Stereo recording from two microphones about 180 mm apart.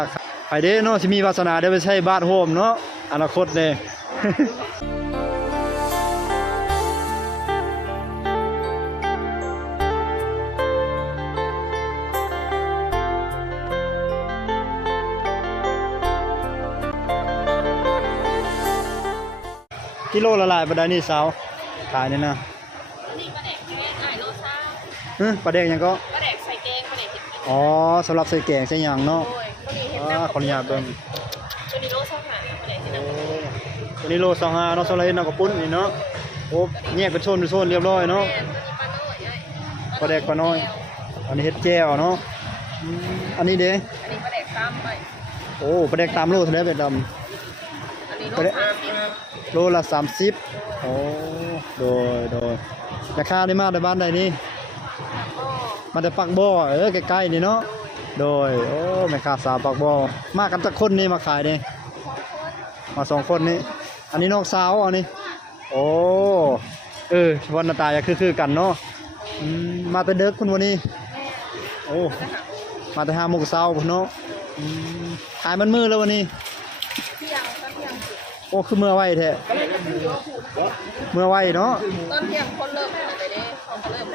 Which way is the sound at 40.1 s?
15° left (ahead or behind).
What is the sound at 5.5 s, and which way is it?
Music, centre (ahead or behind).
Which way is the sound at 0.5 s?
Centre (ahead or behind).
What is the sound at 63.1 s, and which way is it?
A man's voice, 15° left (ahead or behind).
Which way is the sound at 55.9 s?
30° left (ahead or behind).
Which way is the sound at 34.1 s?
5° right (ahead or behind).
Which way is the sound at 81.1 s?
15° left (ahead or behind).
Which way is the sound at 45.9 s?
10° left (ahead or behind).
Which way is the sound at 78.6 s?
25° left (ahead or behind).